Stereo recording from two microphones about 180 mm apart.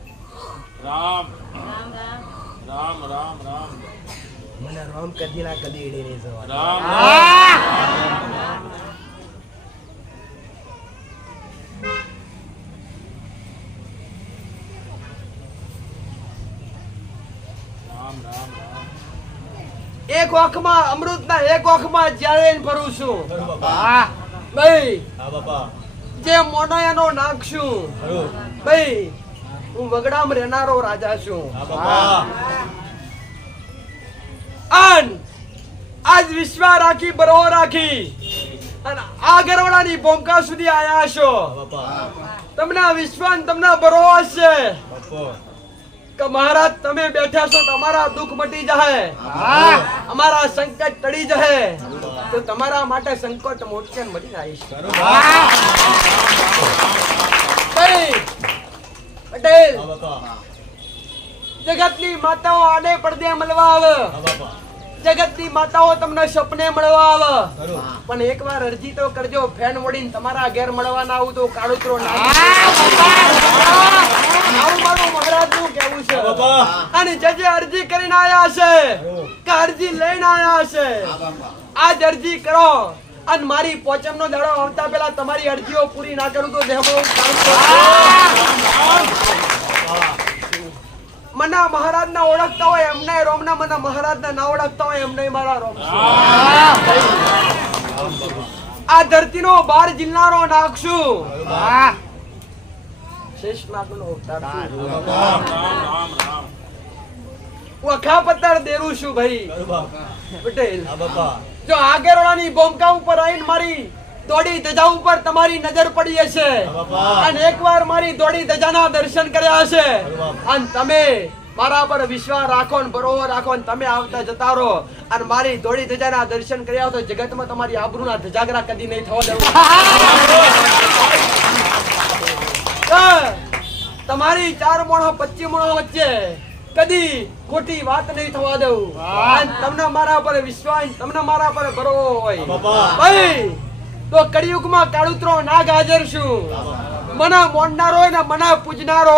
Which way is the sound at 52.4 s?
10° right (ahead or behind).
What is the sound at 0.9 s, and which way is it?
A man's voice, 30° right (ahead or behind).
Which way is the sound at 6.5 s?
30° right (ahead or behind).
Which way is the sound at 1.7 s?
25° left (ahead or behind).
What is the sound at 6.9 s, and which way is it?
Cattle, 5° right (ahead or behind).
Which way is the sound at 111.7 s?
5° right (ahead or behind).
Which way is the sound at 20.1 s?
5° right (ahead or behind).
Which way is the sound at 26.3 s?
5° right (ahead or behind).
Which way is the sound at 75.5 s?
5° right (ahead or behind).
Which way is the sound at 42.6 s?
5° right (ahead or behind).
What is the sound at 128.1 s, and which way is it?
A man's voice, 5° right (ahead or behind).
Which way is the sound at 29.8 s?
Centre (ahead or behind).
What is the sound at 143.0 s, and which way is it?
A man's voice, 5° right (ahead or behind).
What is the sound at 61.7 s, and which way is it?
A man's voice, 10° right (ahead or behind).